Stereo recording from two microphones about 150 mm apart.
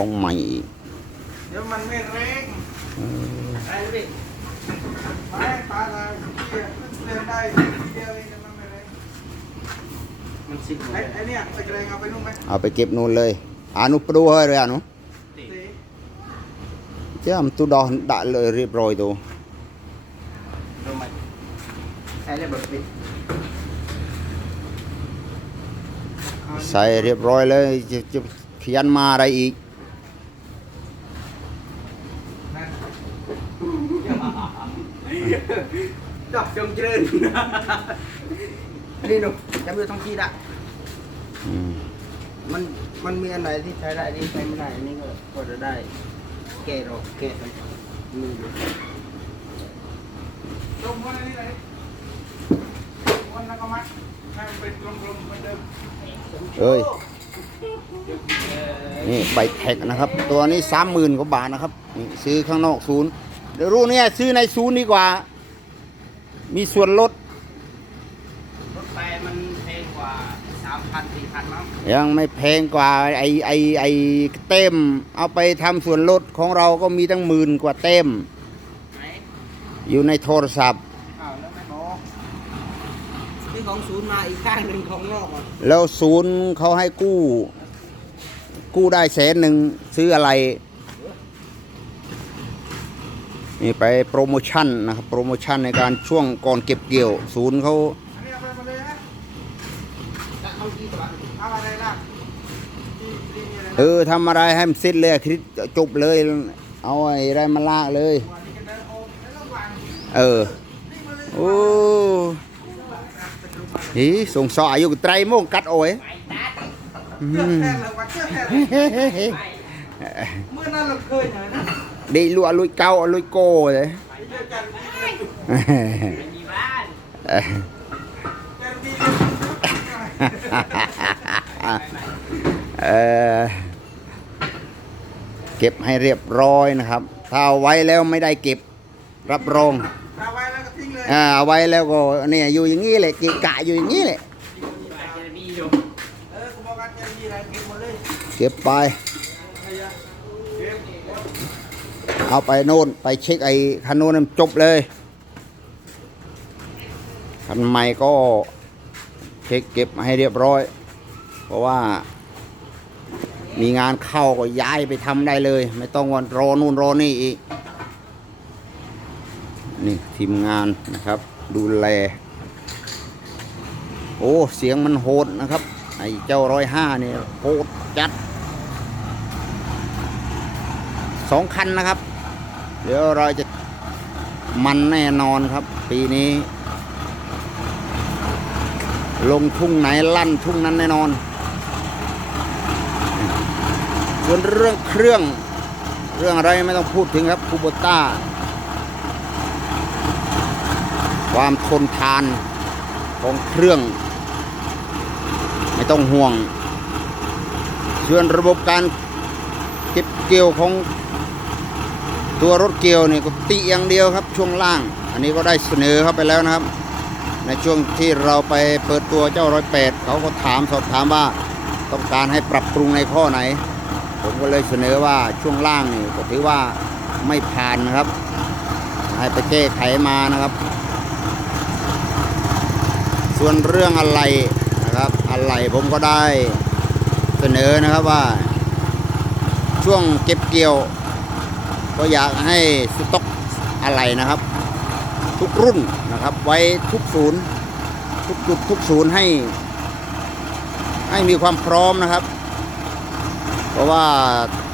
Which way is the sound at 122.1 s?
10° right (ahead or behind).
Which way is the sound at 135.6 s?
5° right (ahead or behind).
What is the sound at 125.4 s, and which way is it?
Speech, 10° right (ahead or behind).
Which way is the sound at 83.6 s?
20° right (ahead or behind).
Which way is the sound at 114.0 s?
5° right (ahead or behind).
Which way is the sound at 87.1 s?
40° left (ahead or behind).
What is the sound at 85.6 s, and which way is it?
Speech, 25° left (ahead or behind).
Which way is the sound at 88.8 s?
35° left (ahead or behind).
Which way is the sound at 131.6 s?
20° right (ahead or behind).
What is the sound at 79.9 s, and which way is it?
Speech, 10° right (ahead or behind).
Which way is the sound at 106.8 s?
35° left (ahead or behind).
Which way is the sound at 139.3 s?
5° right (ahead or behind).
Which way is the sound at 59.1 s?
5° right (ahead or behind).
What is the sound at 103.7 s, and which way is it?
Speech, 20° left (ahead or behind).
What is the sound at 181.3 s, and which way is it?
Speech, centre (ahead or behind).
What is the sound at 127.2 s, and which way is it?
Speech, 10° right (ahead or behind).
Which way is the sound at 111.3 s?
5° left (ahead or behind).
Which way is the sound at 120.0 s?
5° right (ahead or behind).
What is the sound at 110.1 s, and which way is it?
Speech, 15° left (ahead or behind).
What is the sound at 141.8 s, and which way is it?
Speech, 20° left (ahead or behind).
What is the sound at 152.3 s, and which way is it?
Speech, 25° left (ahead or behind).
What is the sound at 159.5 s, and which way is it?
Speech, 10° left (ahead or behind).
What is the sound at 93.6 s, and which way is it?
Speech, 10° left (ahead or behind).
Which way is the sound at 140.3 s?
Centre (ahead or behind).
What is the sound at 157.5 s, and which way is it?
Speech, 5° left (ahead or behind).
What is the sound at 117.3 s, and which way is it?
Speech, 5° right (ahead or behind).